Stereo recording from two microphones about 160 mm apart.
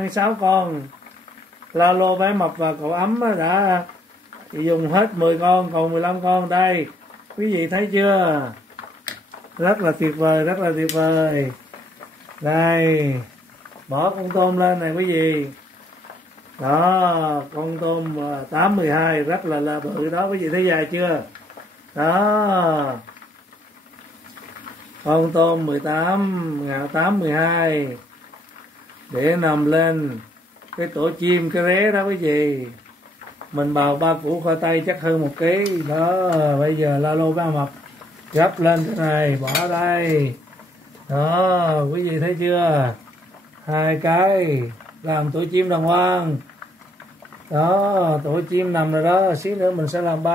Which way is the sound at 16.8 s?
20° right (ahead or behind).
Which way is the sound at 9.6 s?
20° right (ahead or behind).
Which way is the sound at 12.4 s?
20° right (ahead or behind).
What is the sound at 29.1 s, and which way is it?
Speech, 25° right (ahead or behind).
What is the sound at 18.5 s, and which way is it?
Speech, 20° right (ahead or behind).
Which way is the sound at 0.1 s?
25° right (ahead or behind).